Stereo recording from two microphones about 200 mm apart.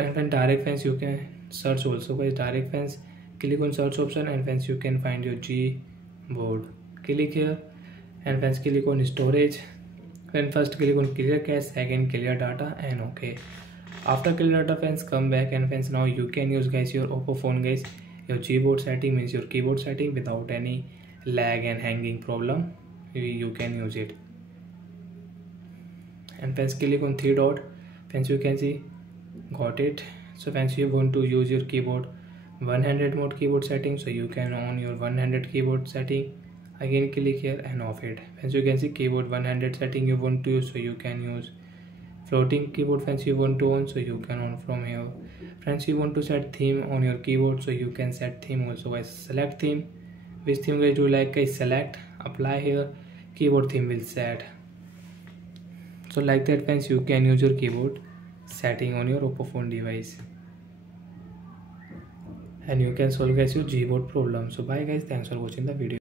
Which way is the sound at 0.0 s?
50° right (ahead or behind).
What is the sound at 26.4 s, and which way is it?
Speech, 50° right (ahead or behind).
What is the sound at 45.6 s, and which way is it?
Speech, 55° right (ahead or behind).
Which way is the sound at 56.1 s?
50° right (ahead or behind).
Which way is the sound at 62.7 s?
45° right (ahead or behind).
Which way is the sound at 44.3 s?
55° right (ahead or behind).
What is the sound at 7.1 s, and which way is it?
Speech, 50° right (ahead or behind).